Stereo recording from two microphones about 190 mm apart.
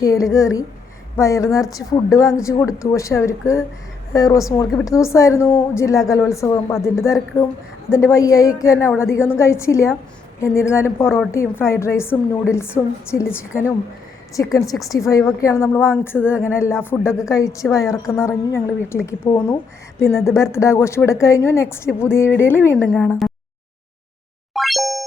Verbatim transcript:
കേല് കയറി വയറ് നിറച്ച് ഫുഡ് വാങ്ങിച്ച് കൊടുത്തു. പക്ഷെ അവർക്ക് റോസ്മോൾക്ക് പിറ്റേ ദിവസമായിരുന്നു ജില്ലാ കലോത്സവം. അതിൻ്റെ തിരക്കും അതിൻ്റെ വയ്യായൊക്കെ തന്നെ അവൾ അധികമൊന്നും കഴിച്ചില്ല. എന്നിരുന്നാലും പൊറോട്ടയും ഫ്രൈഡ് റൈസും നൂഡിൽസും ചില്ലി ചിക്കനും ചിക്കൻ സിക്സ്റ്റി ഫൈവ് ഒക്കെയാണ് നമ്മൾ വാങ്ങിച്ചത്. അങ്ങനെ എല്ലാ ഫുഡൊക്കെ കഴിച്ച് വയറൊക്കെ നിറഞ്ഞ് ഞങ്ങൾ വീട്ടിലേക്ക് പോന്നു. പിന്നെ ഇന്നത്തെ ബർത്ത്ഡേ ആഘോഷം ഇവിടെ കഴിഞ്ഞു. നെക്സ്റ്റ് പുതിയ വീഡിയോയിൽ വീണ്ടും കാണാം.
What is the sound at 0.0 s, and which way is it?
A woman's voice, 20° left (ahead or behind).